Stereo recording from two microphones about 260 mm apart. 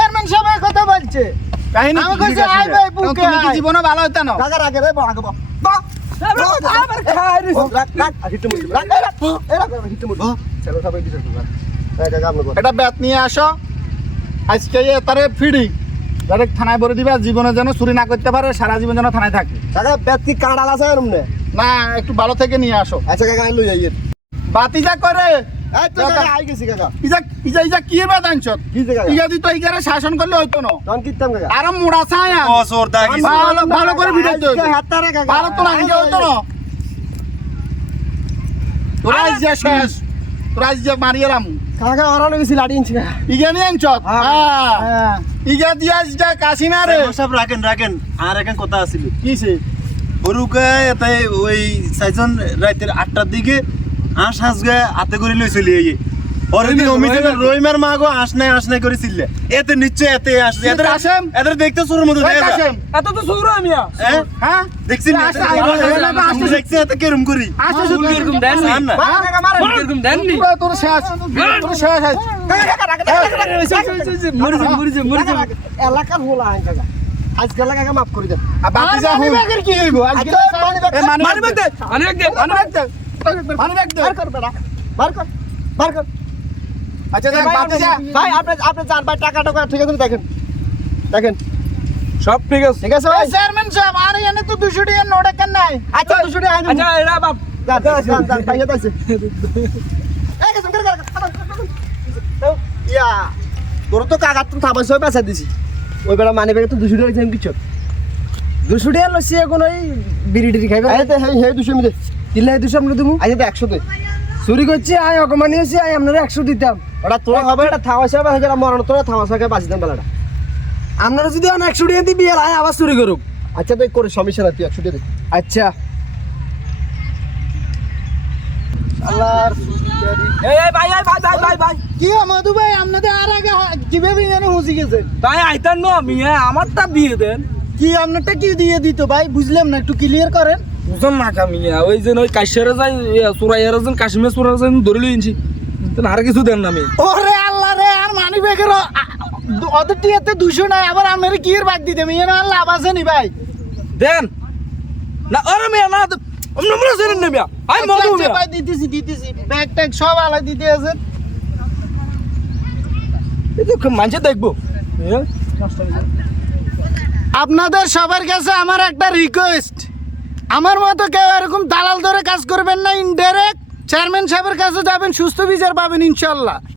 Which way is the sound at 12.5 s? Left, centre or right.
Centre.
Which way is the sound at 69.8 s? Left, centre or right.
Centre.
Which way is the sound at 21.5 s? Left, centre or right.
Centre.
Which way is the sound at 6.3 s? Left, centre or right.
Centre.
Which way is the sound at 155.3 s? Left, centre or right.
Centre.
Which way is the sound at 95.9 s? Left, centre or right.
Centre.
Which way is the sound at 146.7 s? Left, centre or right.
Right.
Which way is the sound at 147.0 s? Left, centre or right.
Centre.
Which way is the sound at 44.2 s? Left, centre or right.
Centre.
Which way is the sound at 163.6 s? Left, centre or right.
Centre.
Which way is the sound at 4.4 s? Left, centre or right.
Centre.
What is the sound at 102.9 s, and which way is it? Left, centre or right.
A man's voice, centre.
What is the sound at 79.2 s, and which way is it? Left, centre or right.
Speech, centre.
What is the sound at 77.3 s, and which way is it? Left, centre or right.
Speech, right.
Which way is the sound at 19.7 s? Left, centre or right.
Centre.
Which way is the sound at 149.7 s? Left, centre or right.
Centre.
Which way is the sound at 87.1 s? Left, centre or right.
Centre.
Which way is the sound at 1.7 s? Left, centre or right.
Centre.